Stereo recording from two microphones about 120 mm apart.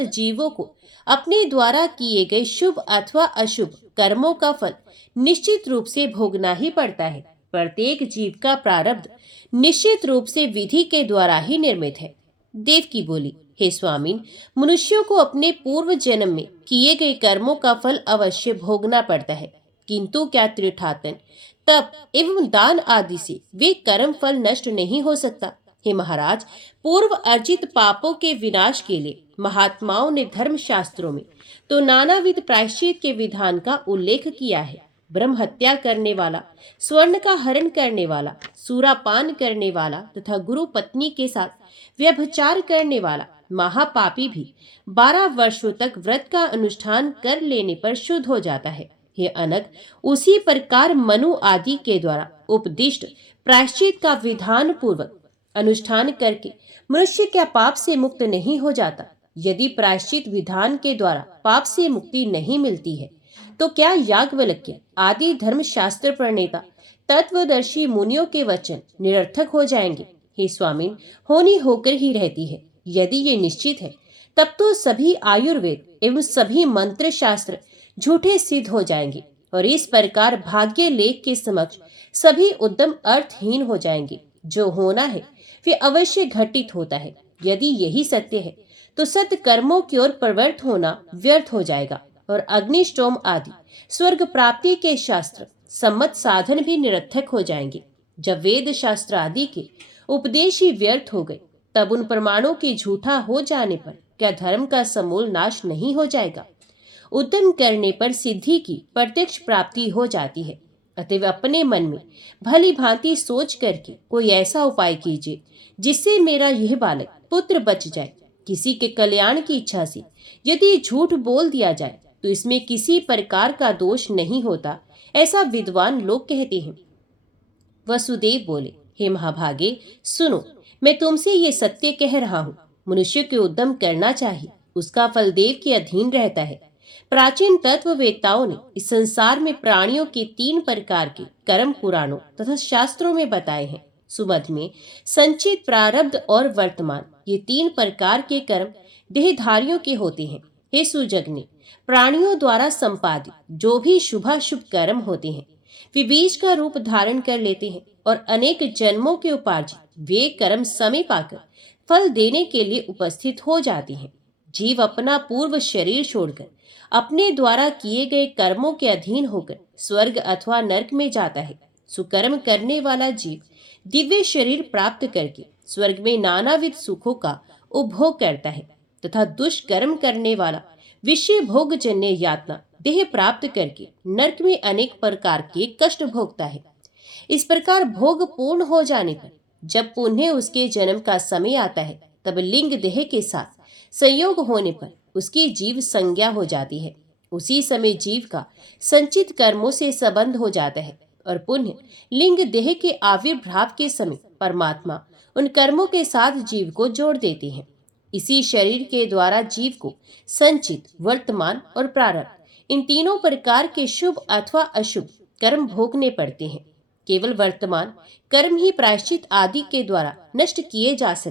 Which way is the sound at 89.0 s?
30° right (ahead or behind).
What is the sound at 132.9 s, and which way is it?
A woman's voice, 35° right (ahead or behind).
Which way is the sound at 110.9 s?
35° right (ahead or behind).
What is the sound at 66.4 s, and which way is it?
A woman's voice, 35° right (ahead or behind).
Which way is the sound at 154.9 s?
35° right (ahead or behind).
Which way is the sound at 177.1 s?
40° right (ahead or behind).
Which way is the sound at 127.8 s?
35° right (ahead or behind).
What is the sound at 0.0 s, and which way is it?
A woman's voice, 35° right (ahead or behind).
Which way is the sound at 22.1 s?
35° right (ahead or behind).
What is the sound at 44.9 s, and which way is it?
A woman's voice, 40° right (ahead or behind).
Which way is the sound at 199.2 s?
35° right (ahead or behind).